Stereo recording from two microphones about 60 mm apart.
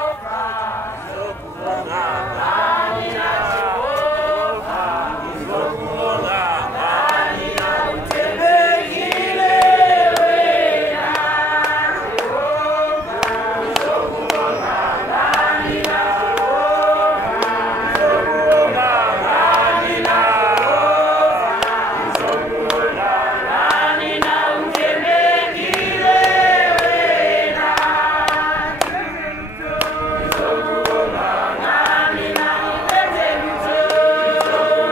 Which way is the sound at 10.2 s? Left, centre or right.
Left.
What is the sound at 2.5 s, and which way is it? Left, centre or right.
Choir, left.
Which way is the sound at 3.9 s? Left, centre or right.
Left.